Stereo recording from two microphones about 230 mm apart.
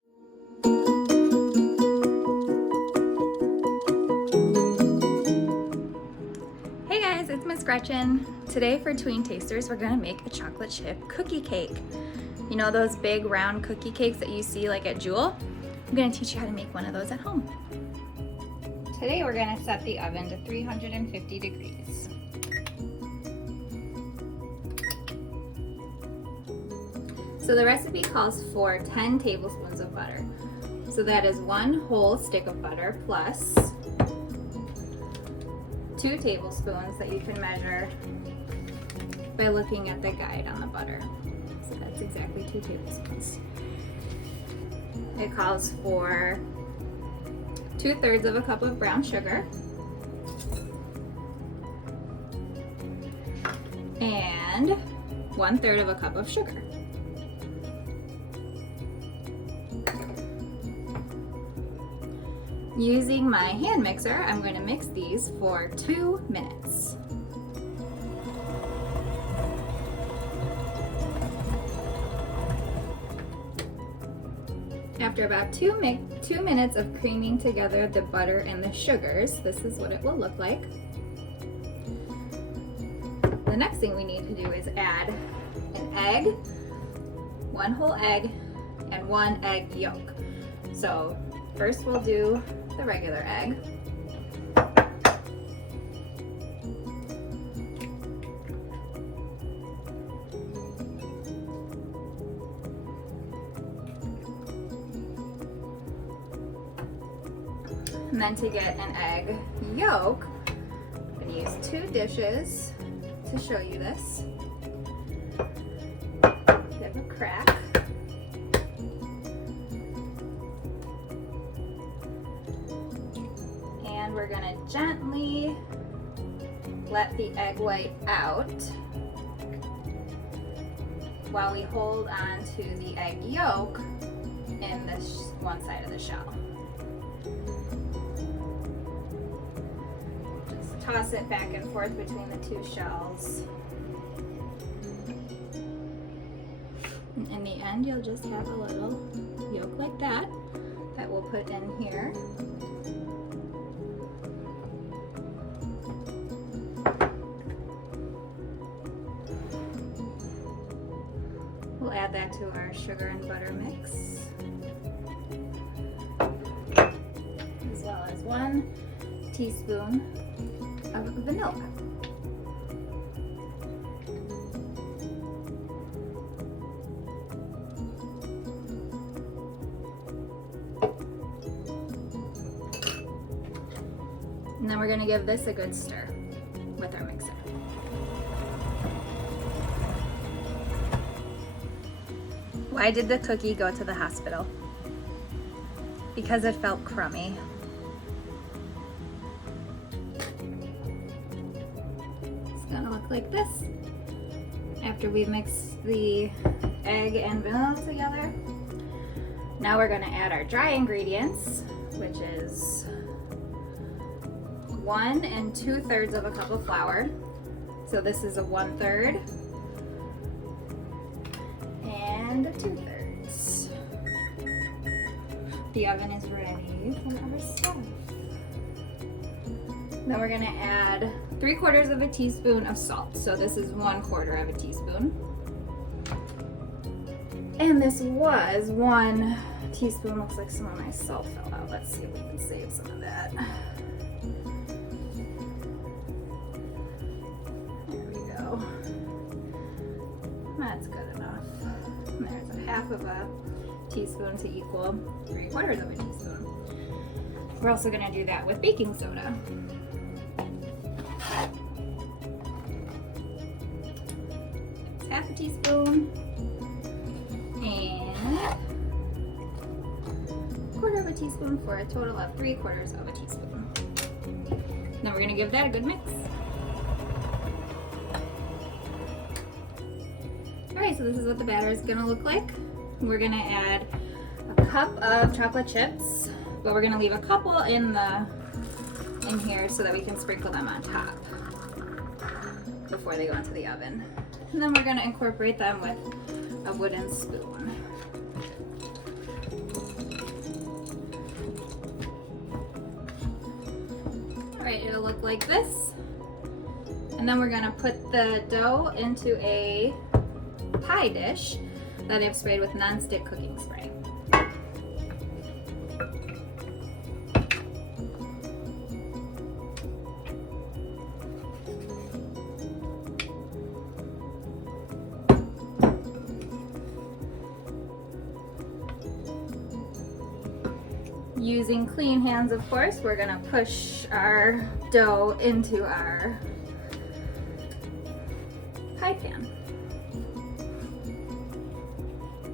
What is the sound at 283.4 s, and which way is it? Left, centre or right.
A woman's voice, right.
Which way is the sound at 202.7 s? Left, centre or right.
Right.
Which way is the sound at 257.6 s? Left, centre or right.
Right.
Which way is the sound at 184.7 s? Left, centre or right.
Centre.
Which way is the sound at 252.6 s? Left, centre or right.
Centre.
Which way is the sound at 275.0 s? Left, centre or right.
Right.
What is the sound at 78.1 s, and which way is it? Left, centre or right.
A woman's voice, right.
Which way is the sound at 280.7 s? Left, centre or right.
Right.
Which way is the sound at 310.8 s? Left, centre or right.
Centre.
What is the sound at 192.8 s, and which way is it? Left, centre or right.
A woman's voice, centre.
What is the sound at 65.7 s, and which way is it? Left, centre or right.
A woman's voice, right.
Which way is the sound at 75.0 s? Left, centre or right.
Centre.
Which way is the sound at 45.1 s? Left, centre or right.
Centre.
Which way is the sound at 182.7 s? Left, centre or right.
Right.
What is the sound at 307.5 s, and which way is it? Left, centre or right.
A woman's voice, centre.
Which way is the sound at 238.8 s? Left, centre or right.
Centre.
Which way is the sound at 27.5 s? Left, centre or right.
Centre.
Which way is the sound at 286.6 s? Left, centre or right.
Right.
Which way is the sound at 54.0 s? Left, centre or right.
Centre.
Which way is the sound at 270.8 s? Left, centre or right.
Centre.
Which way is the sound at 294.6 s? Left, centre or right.
Right.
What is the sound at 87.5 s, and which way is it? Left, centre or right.
A woman's voice, centre.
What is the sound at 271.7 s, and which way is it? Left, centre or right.
A woman's voice, centre.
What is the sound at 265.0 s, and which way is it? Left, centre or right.
Music, right.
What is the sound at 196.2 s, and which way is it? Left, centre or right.
A woman's voice, centre.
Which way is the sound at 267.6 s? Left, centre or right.
Right.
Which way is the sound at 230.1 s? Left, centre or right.
Centre.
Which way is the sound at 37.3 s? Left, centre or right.
Centre.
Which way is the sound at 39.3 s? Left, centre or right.
Right.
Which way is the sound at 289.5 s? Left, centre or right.
Right.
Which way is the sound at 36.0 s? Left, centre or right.
Centre.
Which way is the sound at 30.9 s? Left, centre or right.
Centre.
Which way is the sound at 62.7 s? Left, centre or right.
Centre.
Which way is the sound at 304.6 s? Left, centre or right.
Right.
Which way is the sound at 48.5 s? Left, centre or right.
Right.